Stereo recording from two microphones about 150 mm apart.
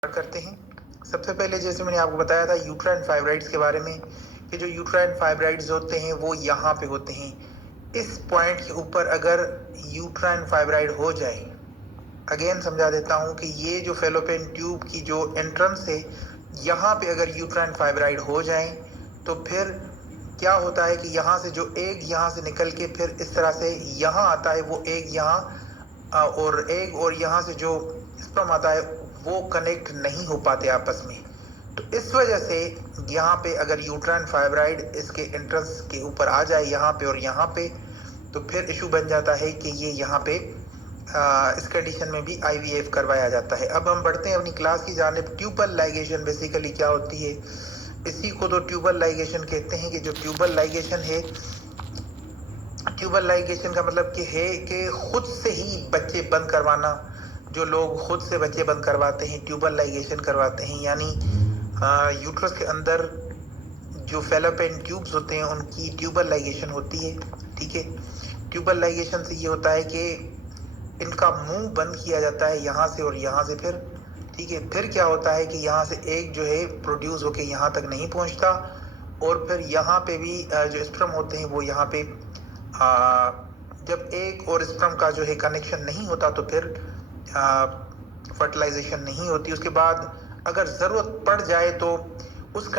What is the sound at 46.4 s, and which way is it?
A man's voice, 25° right (ahead or behind).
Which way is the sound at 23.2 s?
25° right (ahead or behind).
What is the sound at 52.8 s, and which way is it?
A man's voice, 25° right (ahead or behind).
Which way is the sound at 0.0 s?
25° right (ahead or behind).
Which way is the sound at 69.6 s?
25° right (ahead or behind).